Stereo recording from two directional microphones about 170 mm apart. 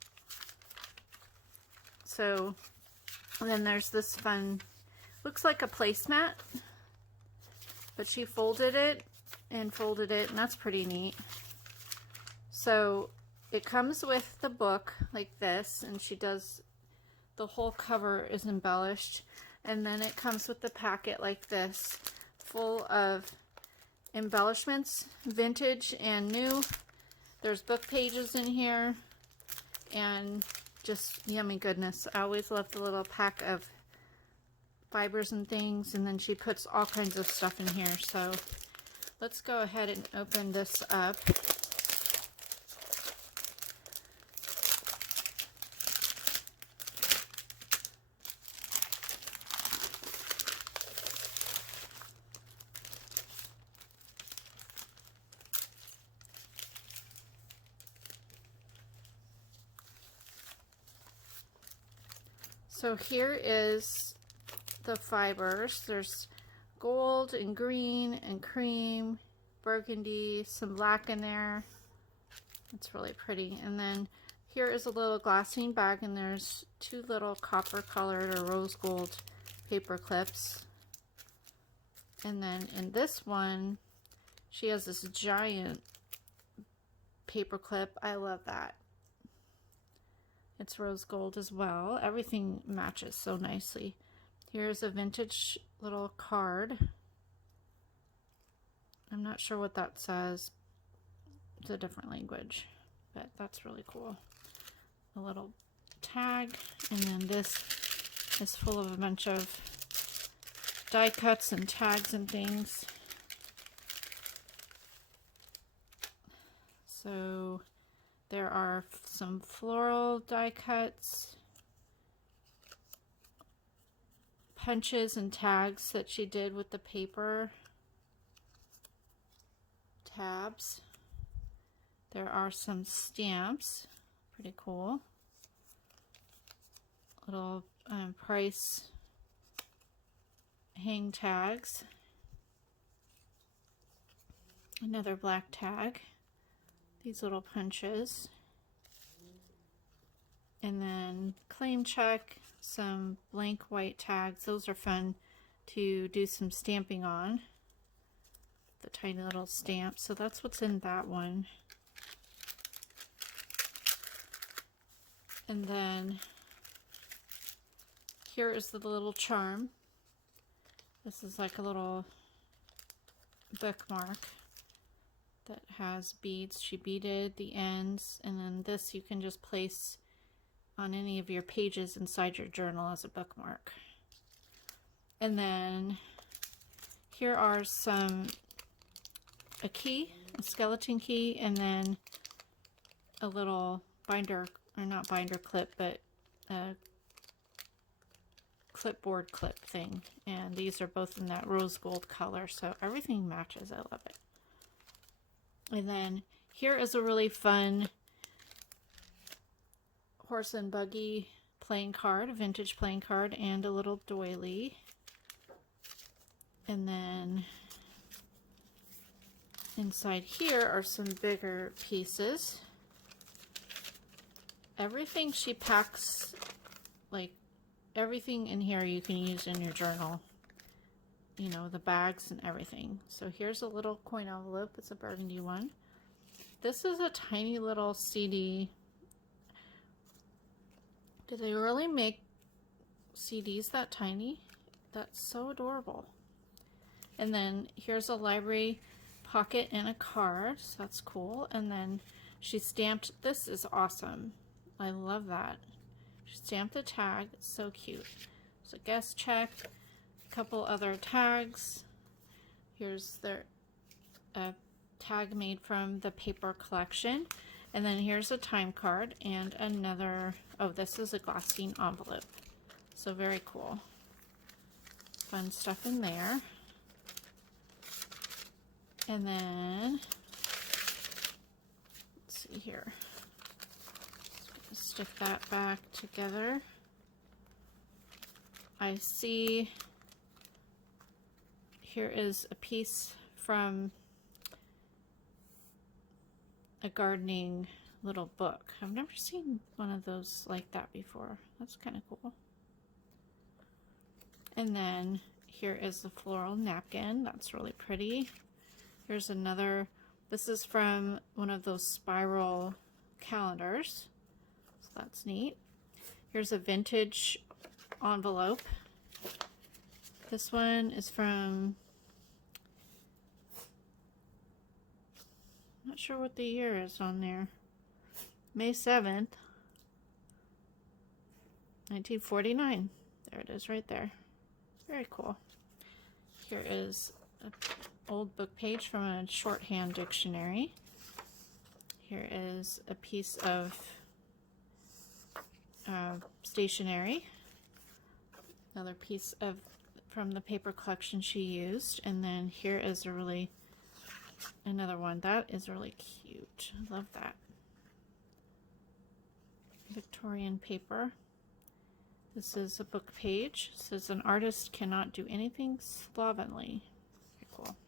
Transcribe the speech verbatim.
So then there's this fun, looks like a placemat, but she folded it and folded it, and that's pretty neat. So it comes with the book like this, and she does, the whole cover is embellished, and then it comes with the packet like this, full of embellishments, vintage and new. There's book pages in here, and just yummy goodness. I always love the little pack of fibers and things, and then she puts all kinds of stuff in here. So let's go ahead and open this up. So here is the fibers. There's gold and green and cream, burgundy, some black in there. It's really pretty. And then here is a little glassine bag, and there's two little copper colored or rose gold paper clips. And then in this one, she has this giant paper clip. I love that. It's rose gold as well. Everything matches so nicely. Here's a vintage little card. I'm not sure what that says. It's a different language, but that's really cool. A little tag, and then this is full of a bunch of die cuts and tags and things. So there are some floral die cuts, punches and tags that she did with the paper tabs. There are some stamps, pretty cool. Little um, price hang tags. Another black tag. These little punches, and then claim check, some blank white tags. Those are fun to do some stamping on, the tiny little stamps. So that's what's in that one. And then here is the little charm. This is like a little bookmark that has beads. She beaded the ends, and then this you can just place on any of your pages inside your journal as a bookmark. And then here are some, a key, a skeleton key, and then a little binder, or not binder clip, but a clipboard clip thing, and these are both in that rose gold color, so everything matches. I love it. And then here is a really fun horse and buggy playing card, a vintage playing card, and a little doily. And then inside here are some bigger pieces. Everything she packs, like everything in here you can use in your journal. You know, the bags and everything. So here's a little coin envelope. It's a burgundy one. This is a tiny little C D. Do they really make C Ds that tiny? That's so adorable. And then here's a library pocket and a card. So that's cool. And then she stamped, this is awesome. I love that. She stamped the tag. It's so cute. So guest check. Couple other tags. Here's their a tag made from the paper collection, and then here's a time card and another, oh, this is a glassine envelope. So very cool. Fun stuff in there. And then let's see here. Stick that back together. I see here is a piece from a gardening little book. I've never seen one of those like that before. That's kind of cool. And then here is the floral napkin. That's really pretty. Here's another, this is from one of those spiral calendars. So that's neat. Here's a vintage envelope. This one is from, I'm not sure what the year is on there. May seventh, nineteen forty-nine. There it is right there. Very cool. Here is an old book page from a shorthand dictionary. Here is a piece of uh, stationery. Another piece of from the paper collection she used. And then here is a really, another one. That is really cute. I love that. Victorian paper. This is a book page. It says an artist cannot do anything slovenly. Very cool.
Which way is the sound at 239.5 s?
30° left (ahead or behind).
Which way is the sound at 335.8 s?
30° left (ahead or behind).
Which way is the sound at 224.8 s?
30° left (ahead or behind).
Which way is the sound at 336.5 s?
30° left (ahead or behind).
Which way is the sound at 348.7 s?
25° left (ahead or behind).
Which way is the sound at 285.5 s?
30° left (ahead or behind).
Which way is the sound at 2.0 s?
15° left (ahead or behind).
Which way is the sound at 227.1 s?
30° left (ahead or behind).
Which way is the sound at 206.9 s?
35° left (ahead or behind).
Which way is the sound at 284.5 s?
30° left (ahead or behind).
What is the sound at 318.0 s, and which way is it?
A woman's voice, 45° left (ahead or behind).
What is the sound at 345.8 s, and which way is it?
Speech, 40° left (ahead or behind).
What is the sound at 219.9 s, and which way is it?
Speech, 35° left (ahead or behind).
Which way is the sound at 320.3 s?
45° left (ahead or behind).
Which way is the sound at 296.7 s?
40° left (ahead or behind).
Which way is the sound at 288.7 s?
30° left (ahead or behind).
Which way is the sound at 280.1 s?
5° left (ahead or behind).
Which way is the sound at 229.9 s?
35° left (ahead or behind).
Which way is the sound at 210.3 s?
20° left (ahead or behind).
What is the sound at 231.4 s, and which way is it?
A woman's voice, 30° left (ahead or behind).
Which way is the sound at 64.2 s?
5° left (ahead or behind).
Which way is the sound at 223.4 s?
5° right (ahead or behind).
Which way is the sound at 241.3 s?
25° left (ahead or behind).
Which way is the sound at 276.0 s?
25° left (ahead or behind).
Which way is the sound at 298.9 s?
40° left (ahead or behind).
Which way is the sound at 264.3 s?
30° left (ahead or behind).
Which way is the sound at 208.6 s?
5° left (ahead or behind).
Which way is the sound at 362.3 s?
40° left (ahead or behind).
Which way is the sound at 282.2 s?
25° left (ahead or behind).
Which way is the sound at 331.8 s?
50° left (ahead or behind).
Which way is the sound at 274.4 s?
Centre (ahead or behind).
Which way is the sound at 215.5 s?
50° left (ahead or behind).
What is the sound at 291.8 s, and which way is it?
A woman's voice, 40° left (ahead or behind).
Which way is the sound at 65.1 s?
20° left (ahead or behind).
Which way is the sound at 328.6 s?
45° left (ahead or behind).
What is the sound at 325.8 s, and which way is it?
Speech, 45° left (ahead or behind).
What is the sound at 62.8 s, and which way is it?
Speech, 25° left (ahead or behind).